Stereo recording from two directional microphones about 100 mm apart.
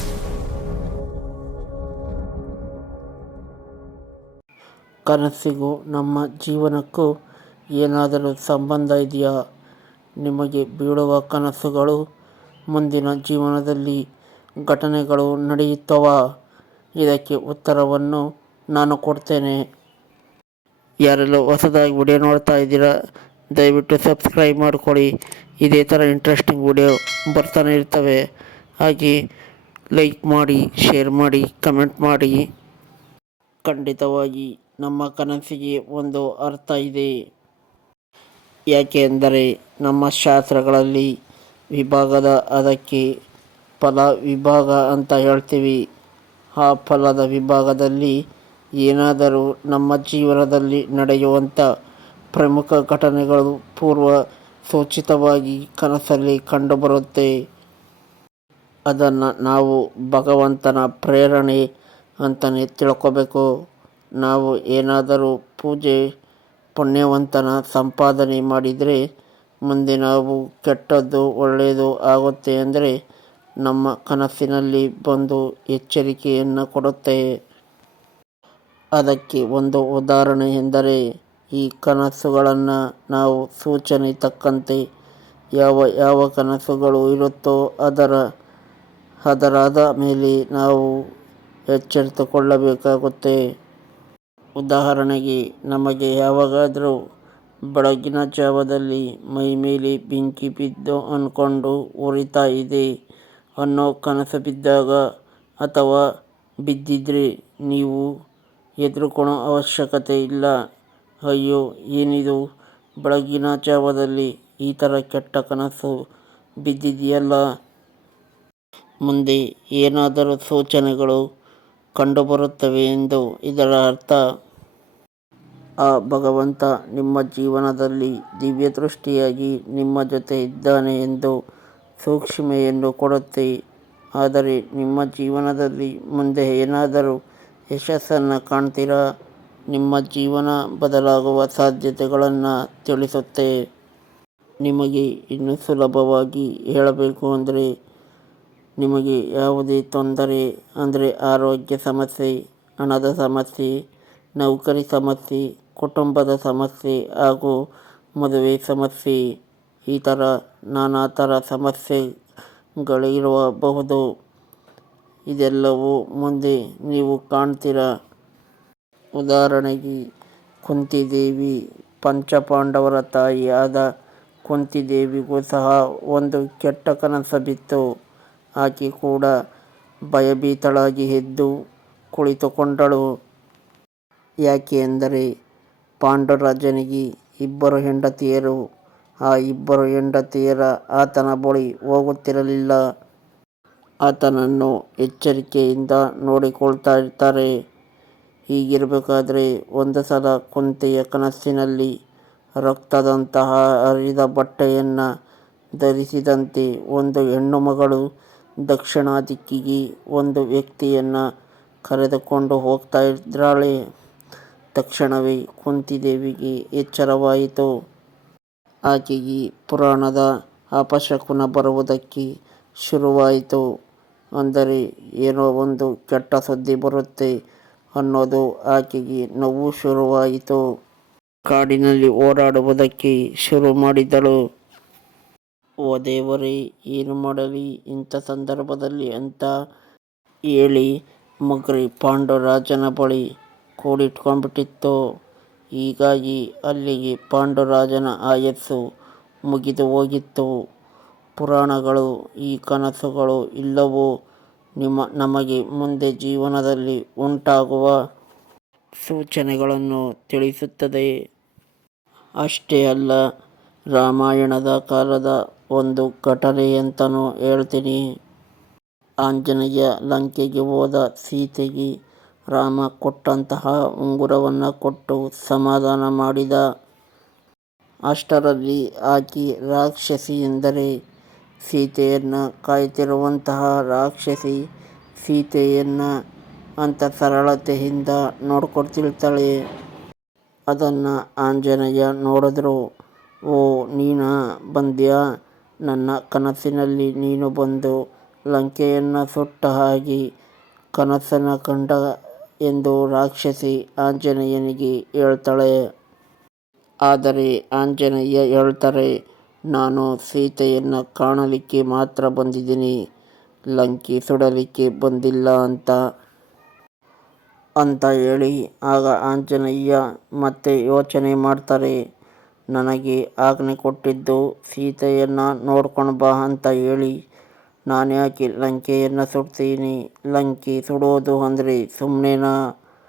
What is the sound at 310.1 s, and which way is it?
Speech, 40° right (ahead or behind).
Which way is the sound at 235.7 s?
80° right.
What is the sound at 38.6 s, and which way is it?
Speech, 90° right.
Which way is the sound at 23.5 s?
90° right.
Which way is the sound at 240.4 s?
90° right.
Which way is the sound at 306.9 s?
50° right (ahead or behind).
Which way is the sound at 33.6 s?
90° right.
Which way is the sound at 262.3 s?
55° right (ahead or behind).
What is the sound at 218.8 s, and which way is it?
Speech, 45° right (ahead or behind).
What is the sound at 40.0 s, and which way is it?
Speech, 65° right (ahead or behind).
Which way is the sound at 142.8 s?
35° right (ahead or behind).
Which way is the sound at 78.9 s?
45° right (ahead or behind).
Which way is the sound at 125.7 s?
25° right (ahead or behind).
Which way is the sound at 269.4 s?
35° right (ahead or behind).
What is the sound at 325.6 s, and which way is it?
Speech, 10° right (ahead or behind).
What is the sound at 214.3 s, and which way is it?
Speech, 25° right (ahead or behind).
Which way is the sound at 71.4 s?
45° right (ahead or behind).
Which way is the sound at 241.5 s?
55° right (ahead or behind).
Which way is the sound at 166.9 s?
30° right (ahead or behind).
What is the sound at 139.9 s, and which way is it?
A man's voice, 40° right (ahead or behind).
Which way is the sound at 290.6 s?
30° right (ahead or behind).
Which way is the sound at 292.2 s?
20° right (ahead or behind).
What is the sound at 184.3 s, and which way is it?
Speech, 35° right (ahead or behind).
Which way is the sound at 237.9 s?
40° right (ahead or behind).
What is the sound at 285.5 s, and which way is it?
Speech, 25° right (ahead or behind).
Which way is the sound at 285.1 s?
20° right (ahead or behind).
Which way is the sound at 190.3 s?
30° right (ahead or behind).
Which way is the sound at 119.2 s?
75° right (ahead or behind).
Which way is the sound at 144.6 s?
50° right (ahead or behind).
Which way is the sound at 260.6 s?
90° right.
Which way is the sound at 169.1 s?
50° right (ahead or behind).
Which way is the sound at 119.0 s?
50° right (ahead or behind).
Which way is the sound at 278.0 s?
45° right (ahead or behind).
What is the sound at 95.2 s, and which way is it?
Speech, 35° right (ahead or behind).